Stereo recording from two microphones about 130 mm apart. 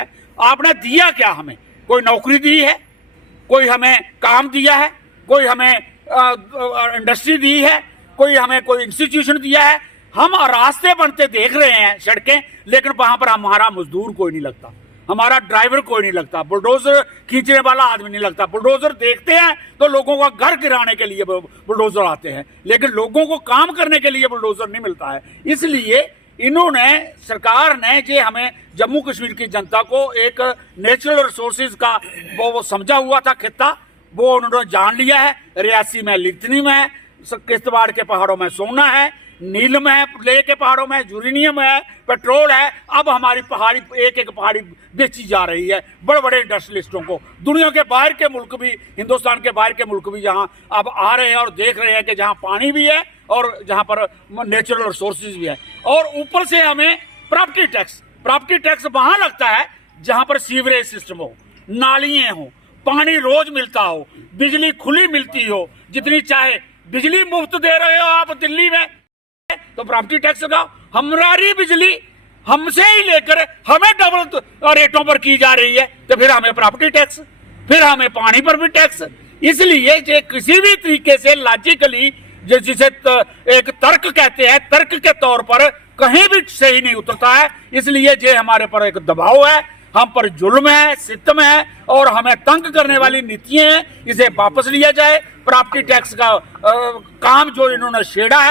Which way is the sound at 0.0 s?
50° left (ahead or behind).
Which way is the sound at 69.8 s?
40° left (ahead or behind).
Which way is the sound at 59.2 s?
40° left (ahead or behind).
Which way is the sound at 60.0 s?
45° left (ahead or behind).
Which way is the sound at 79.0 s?
45° left (ahead or behind).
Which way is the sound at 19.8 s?
40° left (ahead or behind).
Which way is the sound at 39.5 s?
40° left (ahead or behind).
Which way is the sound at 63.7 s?
40° left (ahead or behind).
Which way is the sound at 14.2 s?
45° left (ahead or behind).